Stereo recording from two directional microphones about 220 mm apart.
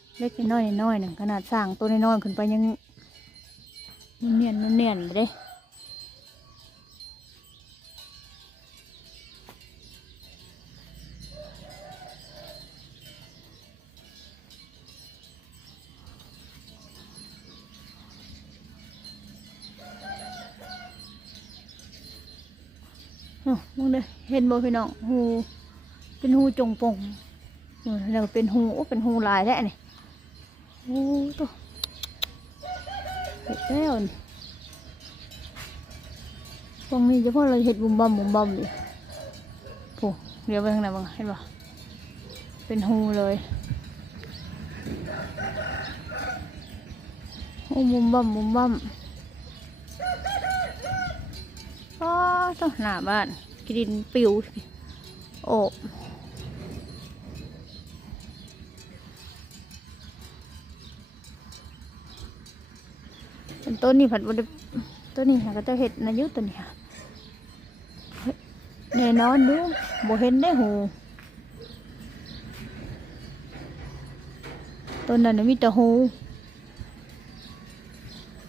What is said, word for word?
เล็กน้อยน้อยหนึ่งขนาดสร้างตัวน้อยขึ้นไปยังเนียนเนียนเลยโอ้มึงเด้เห็นบ่พี่น้องหูเป็นหูจงปงแล้วเป็นหูเป็นหูลายแล้วนี่โอ้ตัวเห็ดแล้วนี่ตรงนี้เฉพาะเราเห็ดบุ่มบอมบุ่มบอมดิโอ้เดี๋ยวไปข้างในบ้างเห็นป่ะเป็นหูเลยโอ้บุ่มบอมบุ่มบอมอ๋อต้องหน้าบ้านกินปิวโอ้ต้นนี้ผัดบดต้นนี้ก็จะเห็ดนายุตัวนี้แน่นอนดูบ่เห็นได้หูต้นนั้นมีแต่หู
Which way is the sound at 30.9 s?
10° left (ahead or behind).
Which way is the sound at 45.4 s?
50° left (ahead or behind).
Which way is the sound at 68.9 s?
50° left (ahead or behind).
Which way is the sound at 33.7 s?
10° left (ahead or behind).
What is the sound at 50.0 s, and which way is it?
Fowl, 50° left (ahead or behind).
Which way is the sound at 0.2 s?
Centre (ahead or behind).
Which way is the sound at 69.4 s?
50° left (ahead or behind).